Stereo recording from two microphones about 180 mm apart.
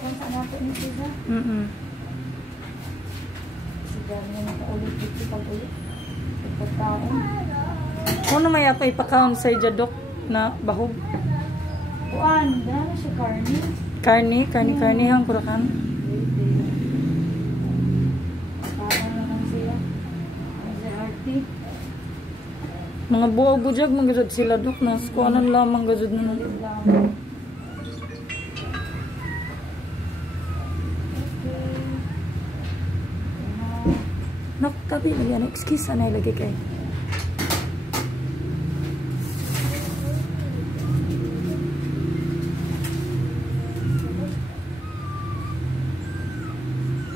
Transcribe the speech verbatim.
Kan sana po ni Siza? Mm-mm. Siya niya na ulit dito pag ulit. Ipagkaon. Ano may ako ipakaon sa ijadok na bahog? Kuan, dahil siya karni. Karni? Karni, hmm. karni hang kurakan. Parang naman siya. Sa arti. Mga buhaw bujag, magazad sila dok. Nas kuanan lamang gazad na nalit. Nak, tapi lagi ano, excuse anay lagi kayo.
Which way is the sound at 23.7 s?
25° left (ahead or behind).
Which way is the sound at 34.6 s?
20° left (ahead or behind).